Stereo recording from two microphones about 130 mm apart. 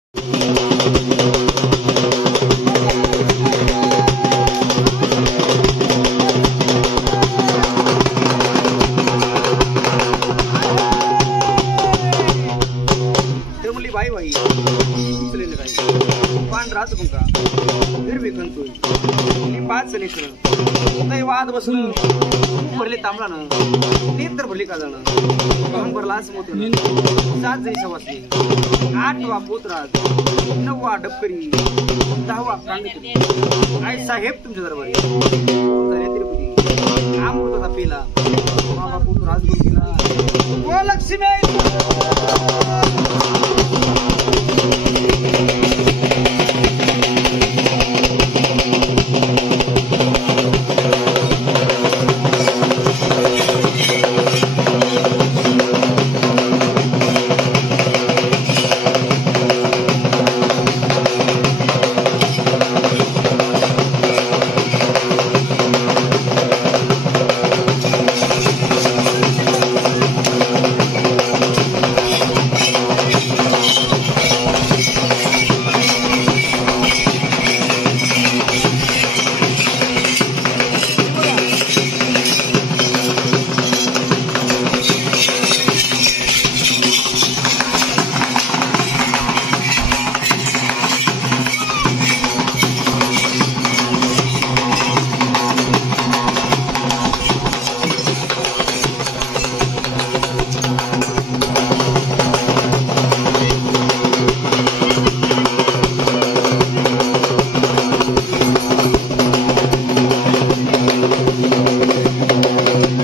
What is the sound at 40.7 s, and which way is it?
Speech, 10° right (ahead or behind).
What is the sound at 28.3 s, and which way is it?
Speech, 50° right (ahead or behind).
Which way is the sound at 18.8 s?
55° right (ahead or behind).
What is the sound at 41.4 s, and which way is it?
Music, 50° right (ahead or behind).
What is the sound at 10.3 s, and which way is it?
Music, 25° right (ahead or behind).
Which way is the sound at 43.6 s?
40° right (ahead or behind).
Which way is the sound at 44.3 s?
55° right (ahead or behind).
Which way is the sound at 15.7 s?
50° right (ahead or behind).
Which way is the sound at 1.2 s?
50° right (ahead or behind).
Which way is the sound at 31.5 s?
60° right (ahead or behind).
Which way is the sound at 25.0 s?
55° right (ahead or behind).